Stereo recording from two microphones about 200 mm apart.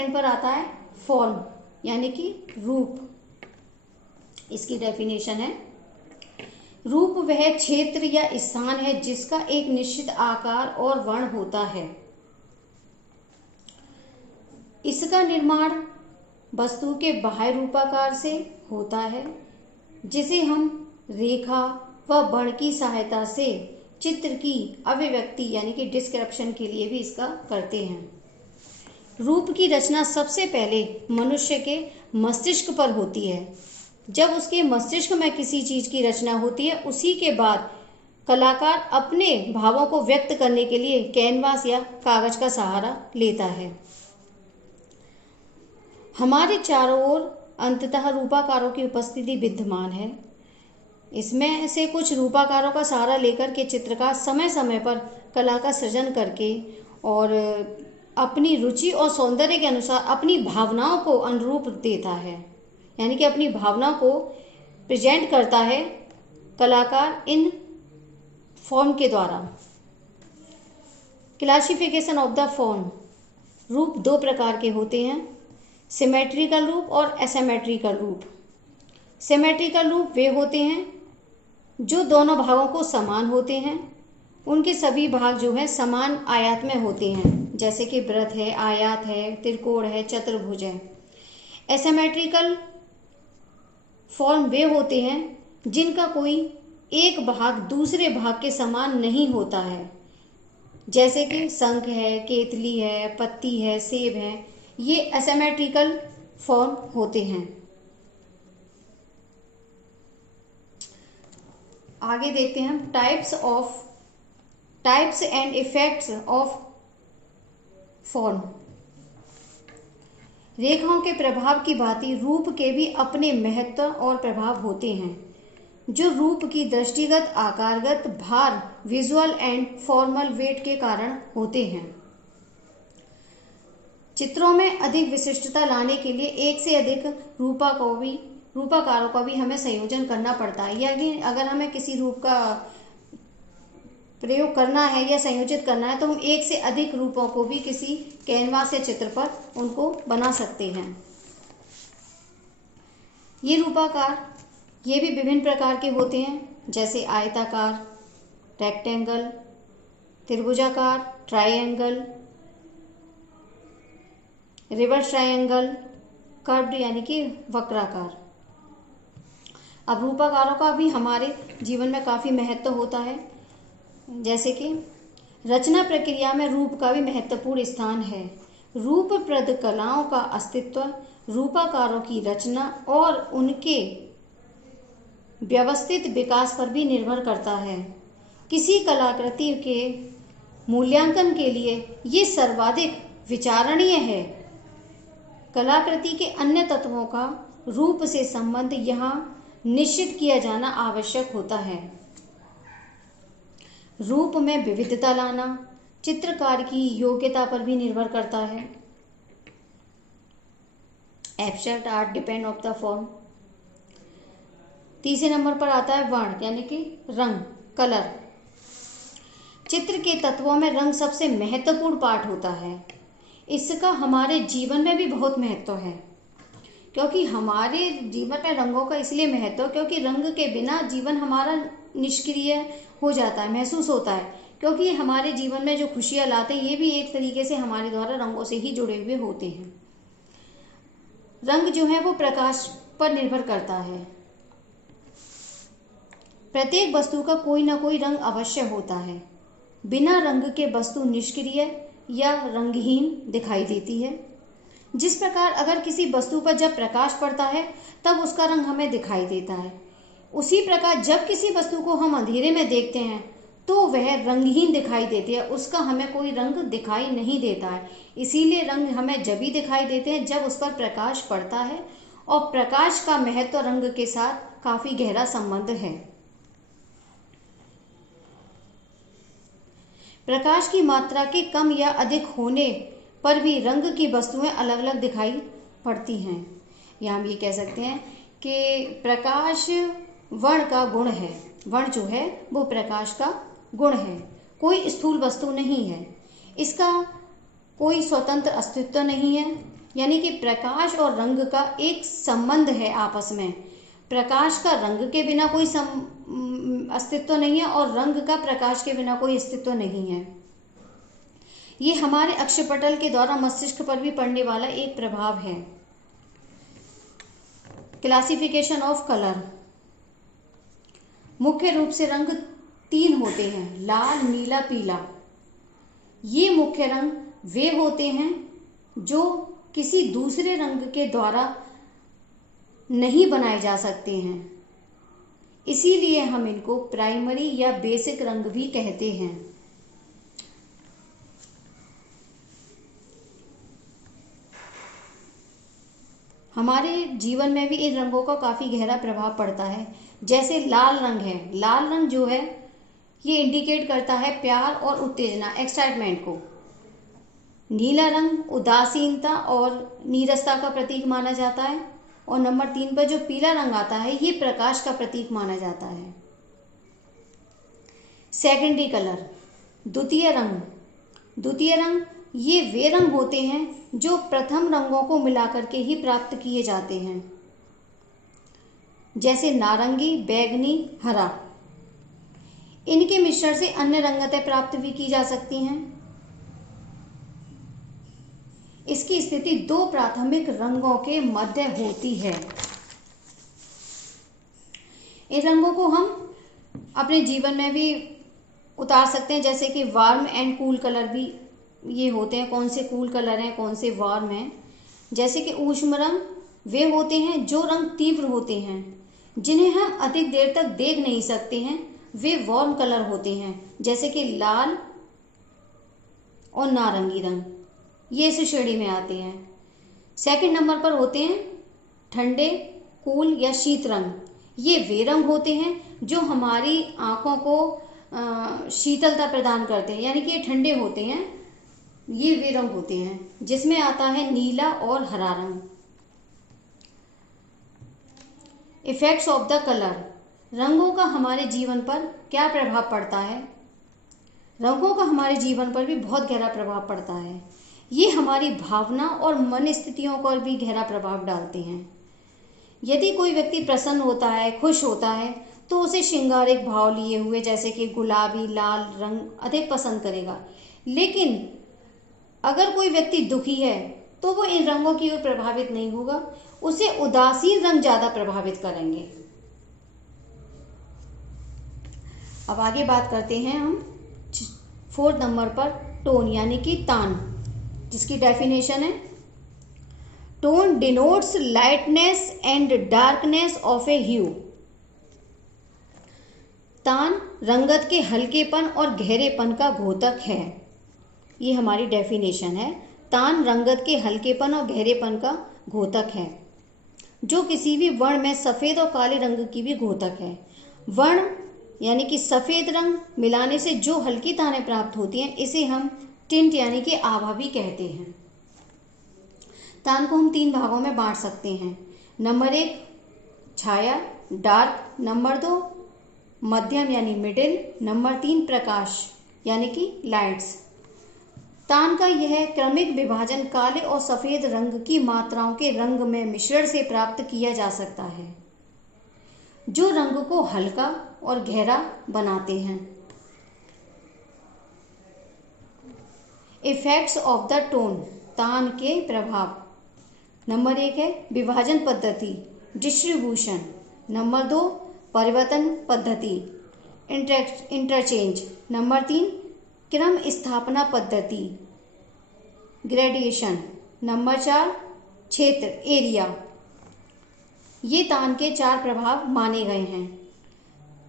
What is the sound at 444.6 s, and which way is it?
A woman's voice, 10° right (ahead or behind).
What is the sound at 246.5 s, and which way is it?
A woman's voice, 5° right (ahead or behind).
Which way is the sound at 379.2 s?
10° right (ahead or behind).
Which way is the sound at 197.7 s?
5° right (ahead or behind).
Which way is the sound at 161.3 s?
5° right (ahead or behind).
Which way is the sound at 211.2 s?
5° right (ahead or behind).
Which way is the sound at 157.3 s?
5° right (ahead or behind).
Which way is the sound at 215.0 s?
5° right (ahead or behind).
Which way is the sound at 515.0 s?
10° right (ahead or behind).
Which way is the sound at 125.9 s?
10° right (ahead or behind).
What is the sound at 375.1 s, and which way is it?
A woman's voice, 10° right (ahead or behind).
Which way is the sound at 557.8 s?
10° right (ahead or behind).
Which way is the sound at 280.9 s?
5° right (ahead or behind).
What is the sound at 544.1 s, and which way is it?
A woman's voice, 10° right (ahead or behind).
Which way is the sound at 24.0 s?
10° right (ahead or behind).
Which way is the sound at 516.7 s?
10° right (ahead or behind).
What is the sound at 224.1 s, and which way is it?
A woman's voice, 5° right (ahead or behind).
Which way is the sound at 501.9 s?
40° right (ahead or behind).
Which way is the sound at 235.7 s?
5° right (ahead or behind).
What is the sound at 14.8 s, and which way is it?
A woman's voice, 10° right (ahead or behind).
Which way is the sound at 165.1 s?
5° right (ahead or behind).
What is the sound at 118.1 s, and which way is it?
A woman's voice, 25° right (ahead or behind).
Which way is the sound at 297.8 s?
10° right (ahead or behind).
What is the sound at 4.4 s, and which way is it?
A woman's voice, 5° right (ahead or behind).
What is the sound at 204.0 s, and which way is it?
A woman's voice, 5° right (ahead or behind).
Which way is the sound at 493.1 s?
40° right (ahead or behind).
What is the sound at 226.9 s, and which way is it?
A woman's voice, 10° right (ahead or behind).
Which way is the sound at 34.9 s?
5° right (ahead or behind).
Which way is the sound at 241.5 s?
10° right (ahead or behind).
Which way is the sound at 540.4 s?
10° right (ahead or behind).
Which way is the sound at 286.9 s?
10° right (ahead or behind).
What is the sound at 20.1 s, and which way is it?
A woman's voice, 10° right (ahead or behind).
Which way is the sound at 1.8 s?
10° right (ahead or behind).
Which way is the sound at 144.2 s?
10° right (ahead or behind).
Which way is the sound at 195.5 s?
5° right (ahead or behind).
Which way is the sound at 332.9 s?
10° right (ahead or behind).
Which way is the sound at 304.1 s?
5° right (ahead or behind).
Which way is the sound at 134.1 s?
10° right (ahead or behind).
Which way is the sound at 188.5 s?
5° right (ahead or behind).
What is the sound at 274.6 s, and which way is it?
A woman's voice, 10° right (ahead or behind).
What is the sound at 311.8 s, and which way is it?
A woman's voice, 10° right (ahead or behind).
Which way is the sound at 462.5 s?
5° right (ahead or behind).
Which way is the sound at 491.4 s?
35° right (ahead or behind).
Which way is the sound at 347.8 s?
5° right (ahead or behind).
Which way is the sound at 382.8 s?
10° right (ahead or behind).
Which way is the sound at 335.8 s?
10° right (ahead or behind).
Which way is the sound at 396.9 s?
10° right (ahead or behind).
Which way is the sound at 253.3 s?
5° right (ahead or behind).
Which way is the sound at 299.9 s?
10° right (ahead or behind).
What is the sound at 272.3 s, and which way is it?
A woman's voice, 10° right (ahead or behind).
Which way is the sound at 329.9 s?
10° right (ahead or behind).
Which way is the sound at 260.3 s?
10° right (ahead or behind).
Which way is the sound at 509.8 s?
5° right (ahead or behind).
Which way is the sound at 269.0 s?
5° right (ahead or behind).